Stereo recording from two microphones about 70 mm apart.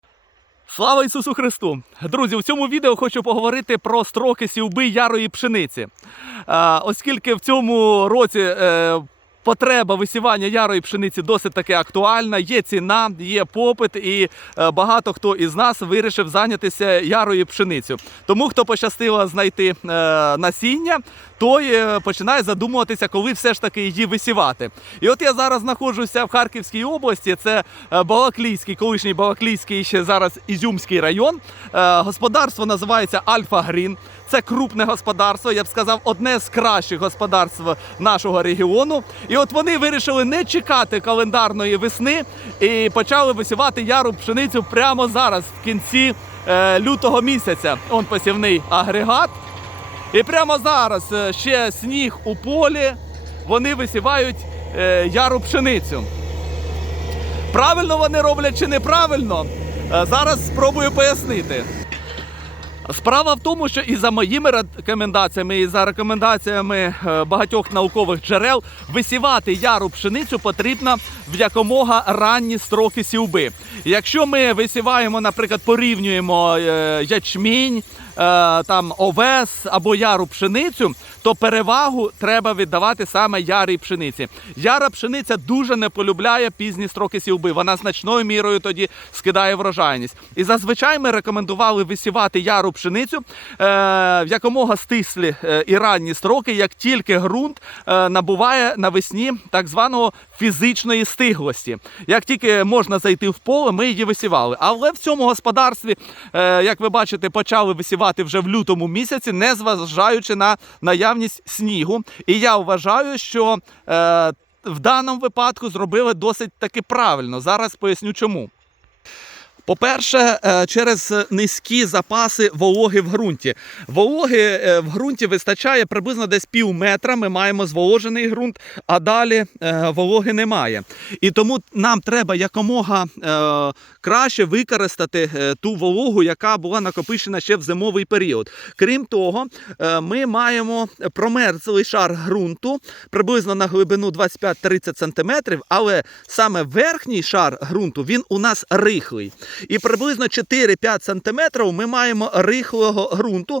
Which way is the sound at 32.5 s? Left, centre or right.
Left.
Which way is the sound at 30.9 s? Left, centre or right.
Left.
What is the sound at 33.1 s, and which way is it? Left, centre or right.
Speech, left.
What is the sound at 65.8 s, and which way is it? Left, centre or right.
Speech, left.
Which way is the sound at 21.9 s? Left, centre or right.
Left.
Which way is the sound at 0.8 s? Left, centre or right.
Left.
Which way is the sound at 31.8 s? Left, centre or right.
Left.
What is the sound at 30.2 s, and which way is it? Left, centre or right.
Speech, centre.